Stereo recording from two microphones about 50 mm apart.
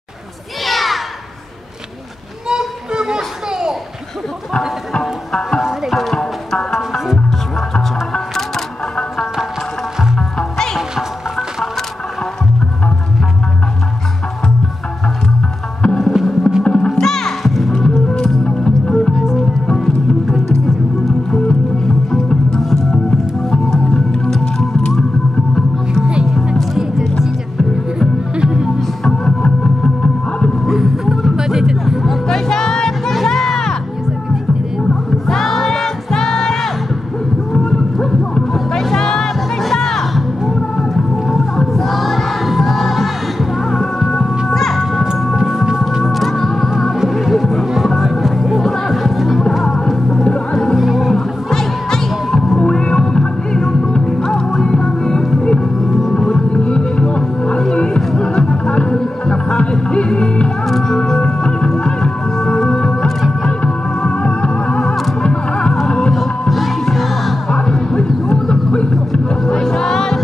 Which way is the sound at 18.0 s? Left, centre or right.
Centre.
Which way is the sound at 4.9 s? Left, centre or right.
Centre.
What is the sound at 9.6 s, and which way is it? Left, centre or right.
Music, centre.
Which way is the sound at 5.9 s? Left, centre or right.
Centre.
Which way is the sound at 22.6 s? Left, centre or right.
Centre.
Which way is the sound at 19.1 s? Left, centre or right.
Centre.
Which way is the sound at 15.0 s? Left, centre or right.
Centre.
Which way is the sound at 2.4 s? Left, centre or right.
Centre.